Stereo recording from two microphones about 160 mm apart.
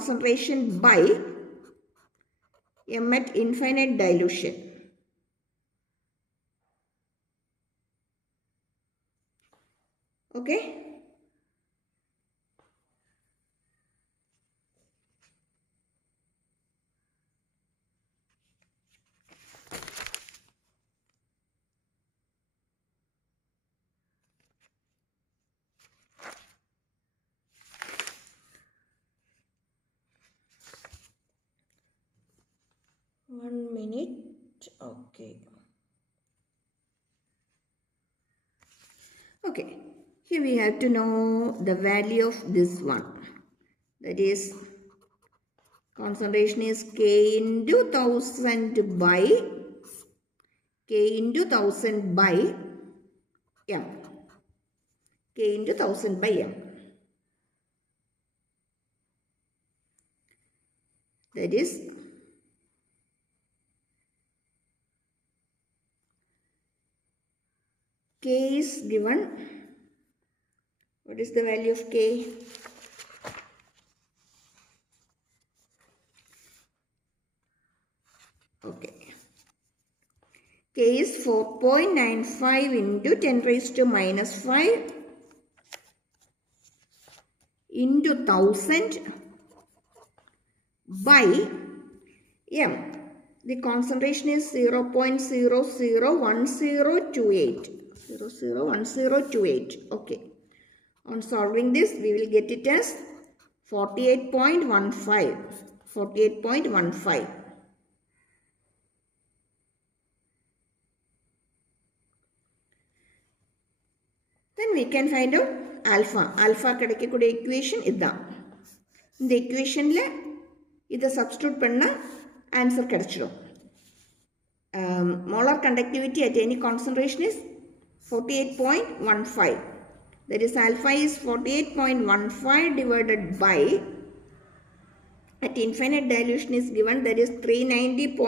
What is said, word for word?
concentration by m at infinite dilution. Okay. One minute. Okay. Okay. Here we have to know the value of this one. That is, concentration is K into thousand by K into thousand by M. K into thousand by M. That is K is given. What is the value of K? Okay. K is four point nine five into ten raised to minus five into one thousand by M. The concentration is zero point zero zero one zero two eight. zero point zero one zero two eight. Okay. On solving this, we will get it as forty-eight point one five. forty-eight point one five. Then we can find out alpha. Alpha kadakkude equation idha. In the equation le idha substitute panna answer kadachidum. Um, molar conductivity at any concentration is forty-eight point one five. That is, alpha is forty-eight point one five divided by, at infinite dilution is given, that is three hundred ninety point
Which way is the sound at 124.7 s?
50° left (ahead or behind).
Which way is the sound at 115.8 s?
60° left (ahead or behind).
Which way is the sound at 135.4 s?
50° left (ahead or behind).